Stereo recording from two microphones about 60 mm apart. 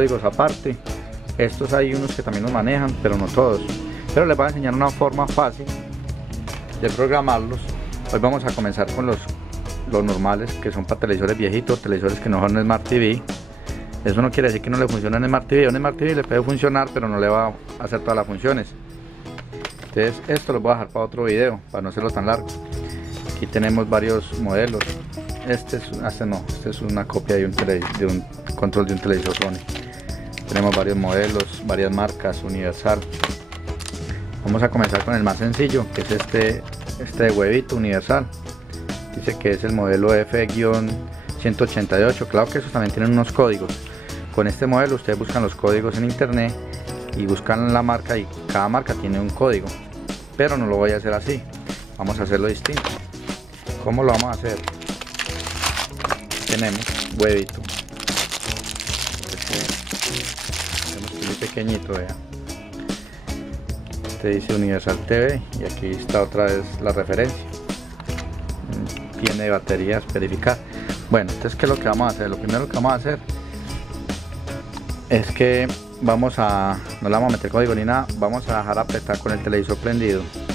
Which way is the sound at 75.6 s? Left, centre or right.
Centre.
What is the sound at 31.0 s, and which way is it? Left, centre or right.
Speech, right.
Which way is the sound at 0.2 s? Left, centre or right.
Right.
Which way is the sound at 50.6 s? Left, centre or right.
Right.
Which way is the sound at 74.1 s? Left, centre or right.
Centre.